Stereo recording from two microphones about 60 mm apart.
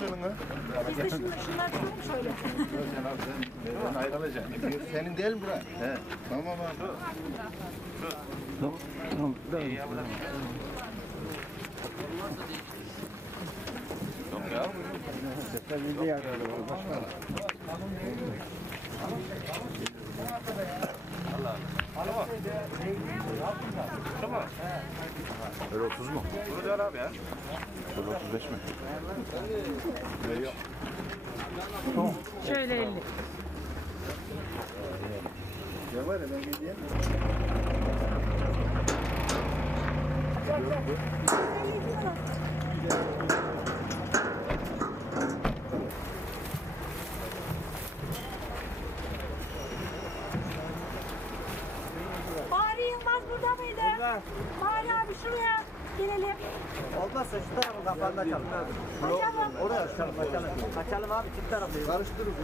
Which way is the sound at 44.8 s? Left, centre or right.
Right.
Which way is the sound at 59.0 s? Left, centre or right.
Left.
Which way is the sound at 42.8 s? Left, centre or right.
Right.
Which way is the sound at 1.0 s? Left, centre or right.
Left.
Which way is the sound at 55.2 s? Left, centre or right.
Left.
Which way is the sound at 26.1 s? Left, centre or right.
Right.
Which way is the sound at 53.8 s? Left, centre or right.
Left.